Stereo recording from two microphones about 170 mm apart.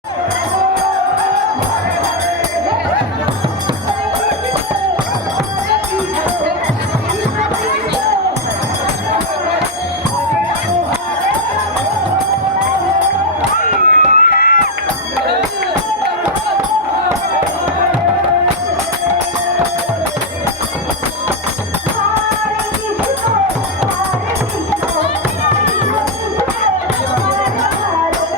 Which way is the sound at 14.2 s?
55° left (ahead or behind).